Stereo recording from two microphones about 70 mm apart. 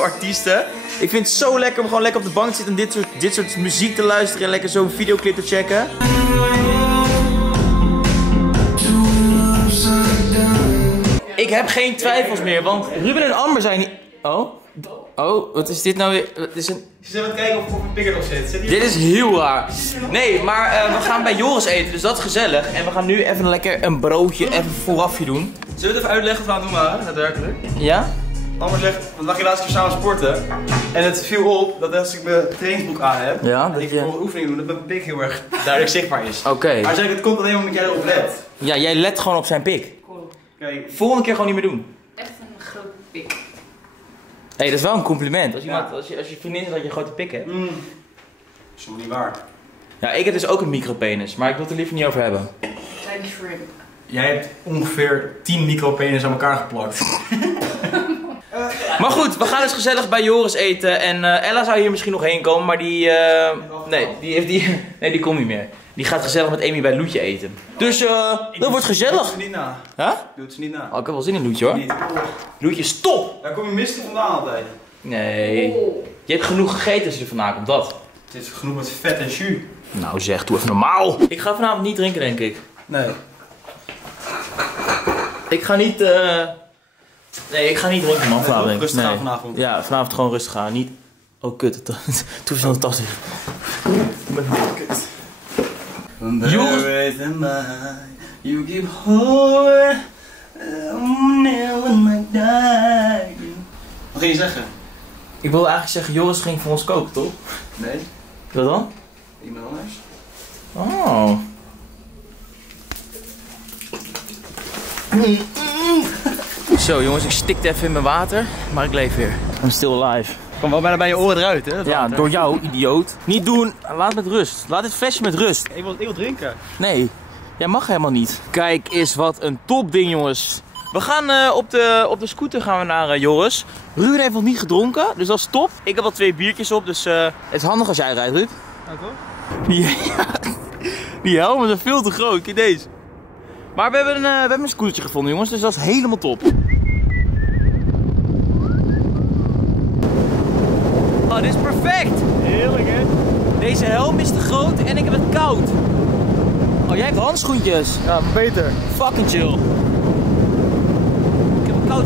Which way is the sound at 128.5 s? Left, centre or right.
Centre.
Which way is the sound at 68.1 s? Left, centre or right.
Left.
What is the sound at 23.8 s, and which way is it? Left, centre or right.
Speech, left.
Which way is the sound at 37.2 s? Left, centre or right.
Left.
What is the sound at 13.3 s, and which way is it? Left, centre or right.
Speech, right.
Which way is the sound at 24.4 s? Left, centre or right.
Centre.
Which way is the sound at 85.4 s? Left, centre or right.
Left.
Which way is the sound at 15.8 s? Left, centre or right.
Centre.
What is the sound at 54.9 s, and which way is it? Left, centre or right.
A man's voice, centre.